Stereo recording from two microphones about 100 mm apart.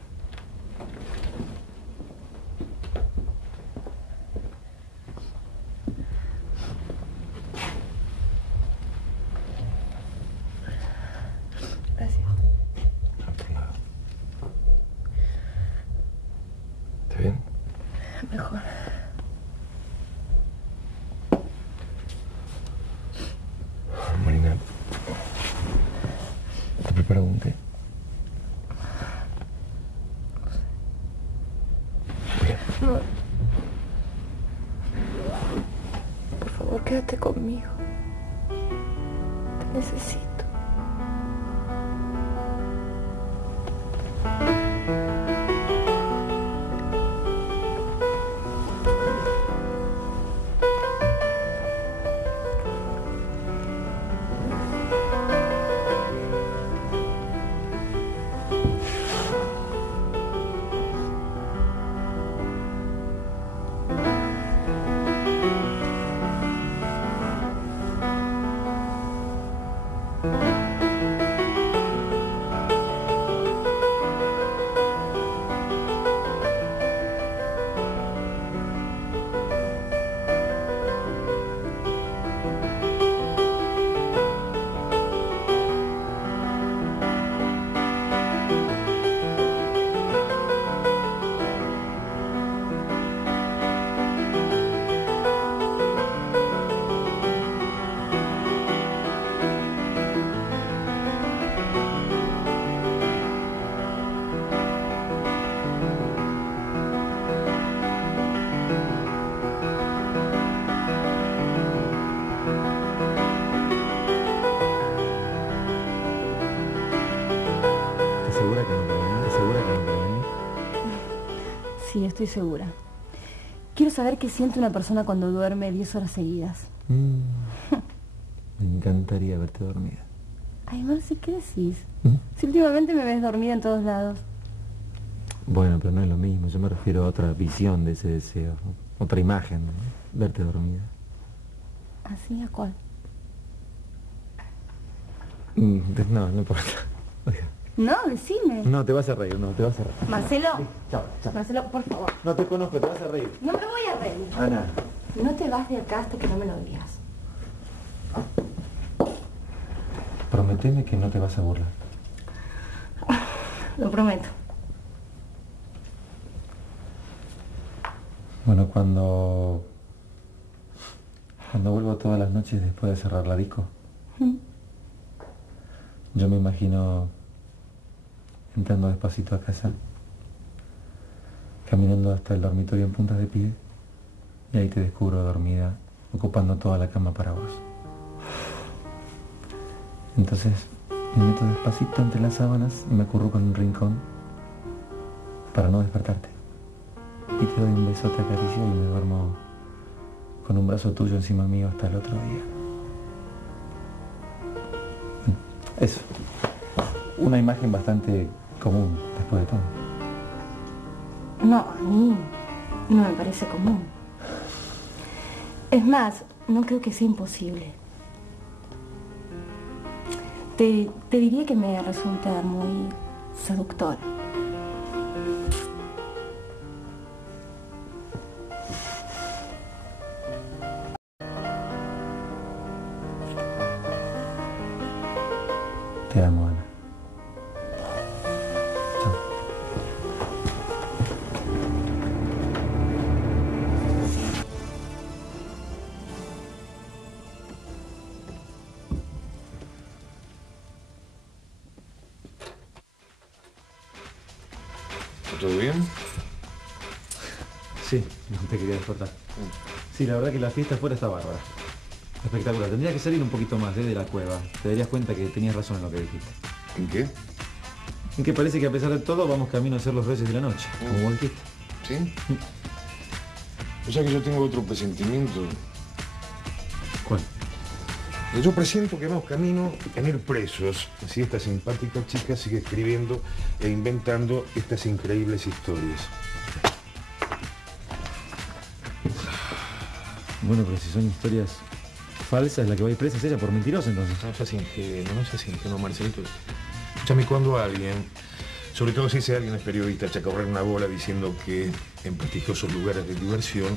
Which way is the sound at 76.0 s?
20° left (ahead or behind).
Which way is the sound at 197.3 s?
20° left (ahead or behind).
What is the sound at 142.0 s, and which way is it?
Speech, 25° left (ahead or behind).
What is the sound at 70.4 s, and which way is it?
Music, 20° left (ahead or behind).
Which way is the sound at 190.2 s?
20° left (ahead or behind).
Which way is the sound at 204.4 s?
25° left (ahead or behind).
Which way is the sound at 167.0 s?
15° left (ahead or behind).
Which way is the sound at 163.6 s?
20° left (ahead or behind).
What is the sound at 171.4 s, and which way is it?
Speech, 20° left (ahead or behind).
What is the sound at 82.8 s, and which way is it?
Music, 20° left (ahead or behind).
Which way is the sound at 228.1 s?
20° left (ahead or behind).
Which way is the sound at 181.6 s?
20° left (ahead or behind).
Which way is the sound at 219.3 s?
25° left (ahead or behind).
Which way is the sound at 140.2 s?
25° left (ahead or behind).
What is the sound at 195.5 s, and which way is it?
Speech, 20° left (ahead or behind).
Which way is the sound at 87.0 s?
25° left (ahead or behind).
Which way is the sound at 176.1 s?
20° left (ahead or behind).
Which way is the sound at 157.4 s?
20° left (ahead or behind).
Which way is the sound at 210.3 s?
20° left (ahead or behind).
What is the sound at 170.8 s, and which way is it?
Snort, 20° left (ahead or behind).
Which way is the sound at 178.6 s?
25° left (ahead or behind).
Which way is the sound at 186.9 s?
25° left (ahead or behind).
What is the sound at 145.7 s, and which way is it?
Speech, 20° left (ahead or behind).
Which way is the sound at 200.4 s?
25° left (ahead or behind).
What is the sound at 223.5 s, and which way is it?
Music, 20° left (ahead or behind).